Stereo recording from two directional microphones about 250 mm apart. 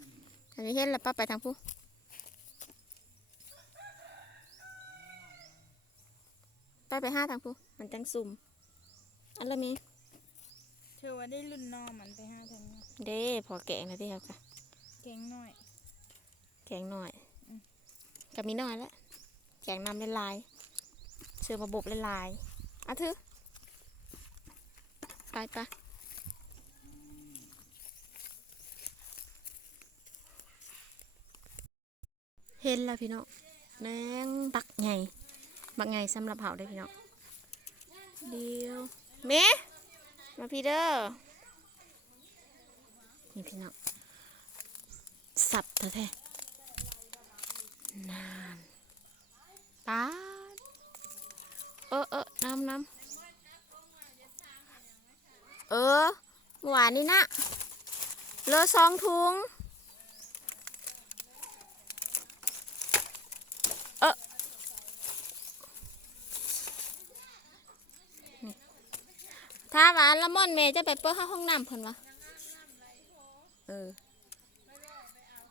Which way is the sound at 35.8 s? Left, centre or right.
Centre.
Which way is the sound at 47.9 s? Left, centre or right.
Centre.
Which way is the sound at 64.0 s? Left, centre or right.
Centre.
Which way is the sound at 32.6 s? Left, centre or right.
Centre.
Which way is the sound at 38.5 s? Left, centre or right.
Centre.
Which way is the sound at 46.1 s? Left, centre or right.
Centre.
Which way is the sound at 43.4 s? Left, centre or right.
Centre.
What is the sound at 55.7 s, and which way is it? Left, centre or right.
A child's voice, centre.